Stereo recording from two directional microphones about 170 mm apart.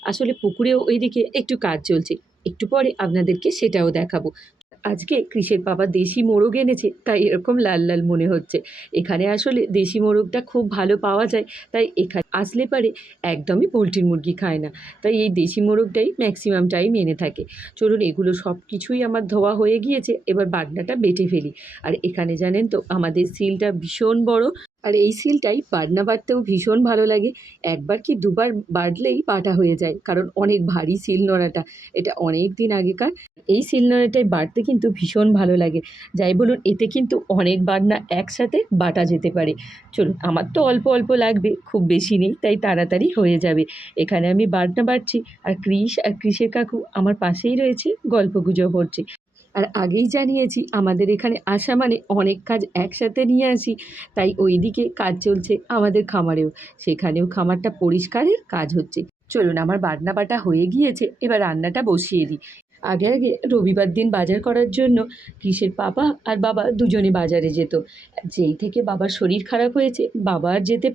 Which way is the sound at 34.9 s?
Centre (ahead or behind).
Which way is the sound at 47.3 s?
10° right (ahead or behind).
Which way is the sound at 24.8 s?
20° right (ahead or behind).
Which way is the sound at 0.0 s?
Centre (ahead or behind).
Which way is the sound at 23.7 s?
5° right (ahead or behind).